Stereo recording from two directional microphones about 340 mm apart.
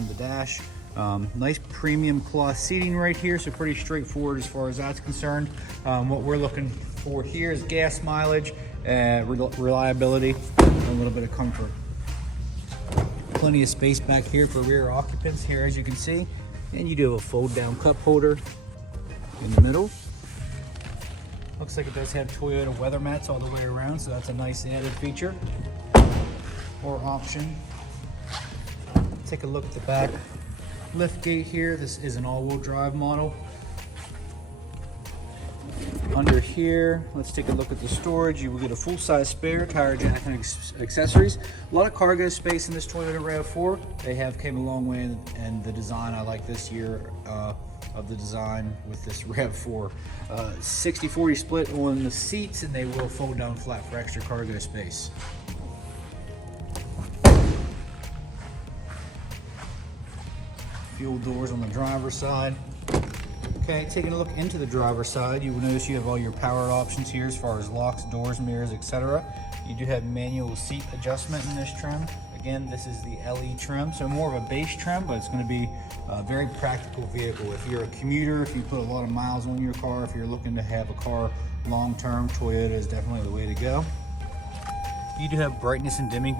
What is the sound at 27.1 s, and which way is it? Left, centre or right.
A man's voice, centre.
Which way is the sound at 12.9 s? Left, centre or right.
Centre.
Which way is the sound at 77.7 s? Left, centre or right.
Centre.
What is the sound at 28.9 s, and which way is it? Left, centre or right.
A man's voice, centre.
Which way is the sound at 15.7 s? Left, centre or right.
Centre.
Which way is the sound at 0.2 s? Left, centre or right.
Centre.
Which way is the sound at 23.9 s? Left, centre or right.
Centre.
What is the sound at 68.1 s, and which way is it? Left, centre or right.
Speech, centre.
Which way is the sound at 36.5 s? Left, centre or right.
Centre.